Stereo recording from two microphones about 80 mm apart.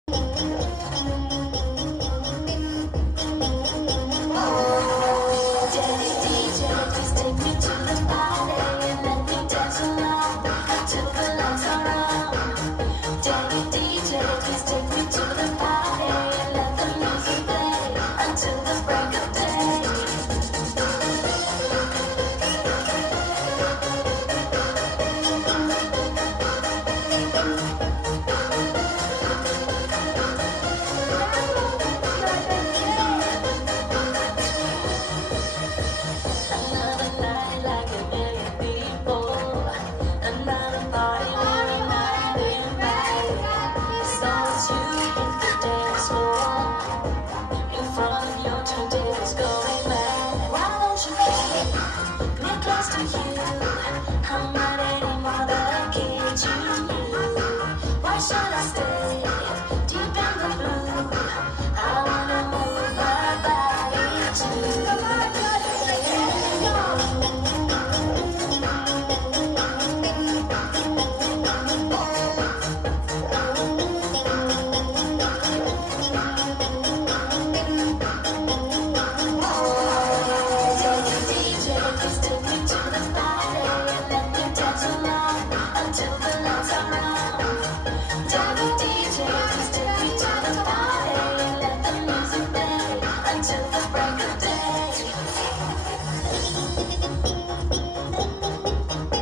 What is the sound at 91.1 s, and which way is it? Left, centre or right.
Music, left.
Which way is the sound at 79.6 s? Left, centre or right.
Left.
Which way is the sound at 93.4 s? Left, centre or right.
Left.